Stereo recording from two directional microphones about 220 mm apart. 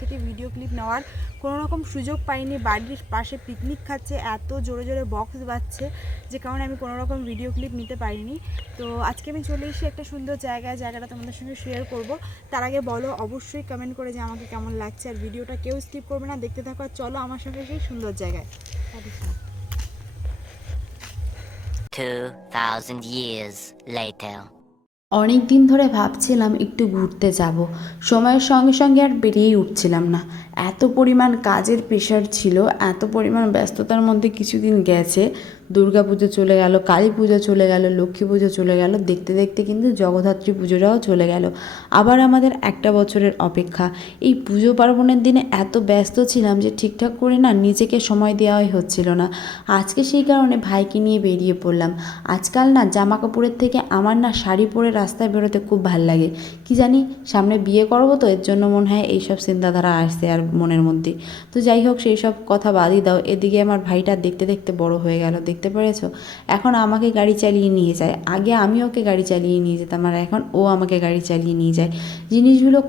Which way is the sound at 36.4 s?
20° left (ahead or behind).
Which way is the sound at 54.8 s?
20° left (ahead or behind).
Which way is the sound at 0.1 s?
10° right (ahead or behind).